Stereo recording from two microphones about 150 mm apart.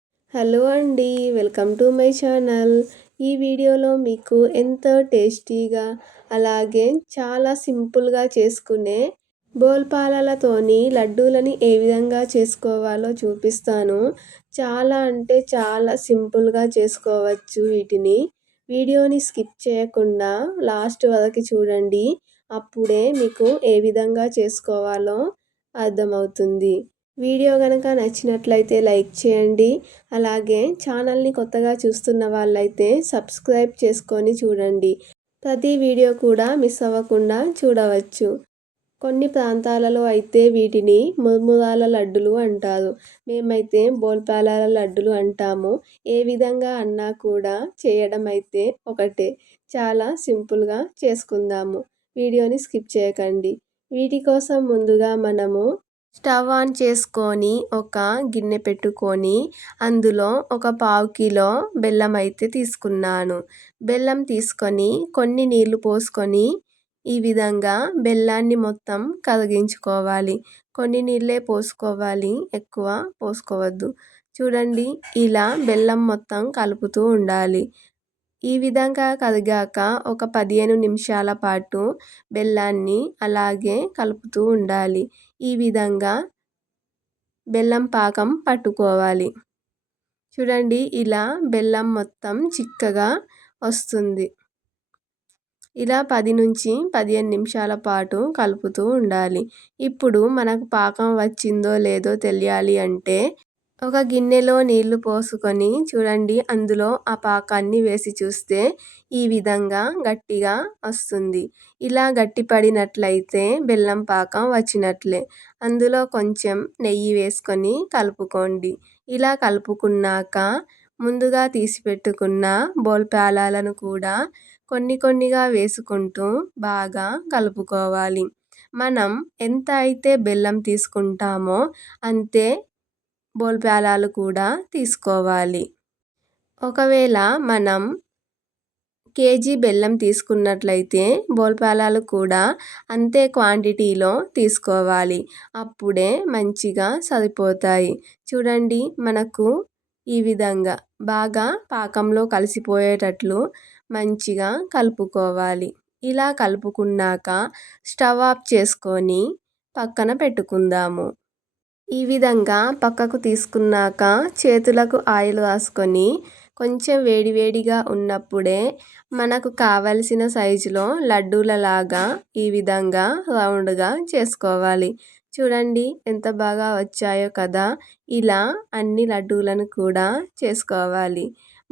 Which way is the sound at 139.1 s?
20° right (ahead or behind).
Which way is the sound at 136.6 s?
20° right (ahead or behind).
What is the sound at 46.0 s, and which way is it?
Speech, 15° right (ahead or behind).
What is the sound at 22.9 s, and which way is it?
A woman's voice, 20° right (ahead or behind).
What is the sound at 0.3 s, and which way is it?
A woman's voice, 15° right (ahead or behind).